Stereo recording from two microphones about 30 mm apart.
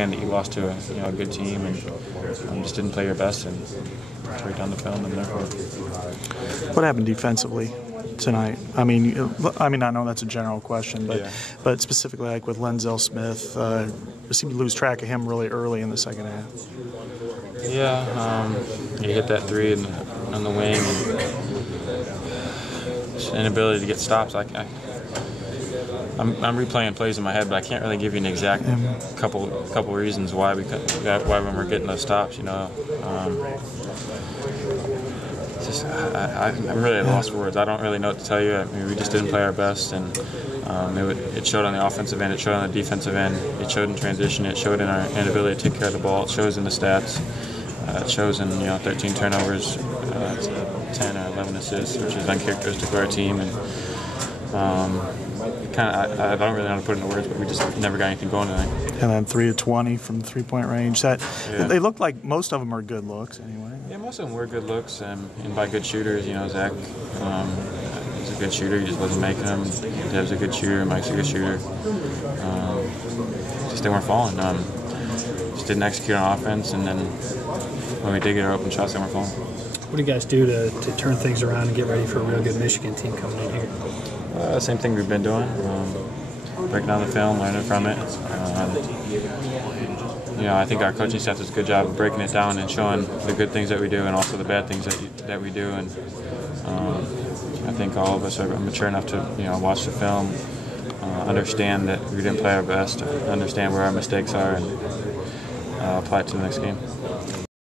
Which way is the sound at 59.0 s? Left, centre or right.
Centre.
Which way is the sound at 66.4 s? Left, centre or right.
Centre.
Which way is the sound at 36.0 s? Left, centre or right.
Centre.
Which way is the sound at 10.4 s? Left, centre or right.
Centre.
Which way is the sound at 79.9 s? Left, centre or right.
Right.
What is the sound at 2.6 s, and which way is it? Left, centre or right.
Speech, centre.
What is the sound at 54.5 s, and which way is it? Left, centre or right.
A man's voice, centre.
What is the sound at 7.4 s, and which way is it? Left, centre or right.
Speech, centre.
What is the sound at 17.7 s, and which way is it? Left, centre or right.
Speech, centre.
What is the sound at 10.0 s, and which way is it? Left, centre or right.
Speech, left.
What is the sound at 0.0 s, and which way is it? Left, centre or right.
Speech, centre.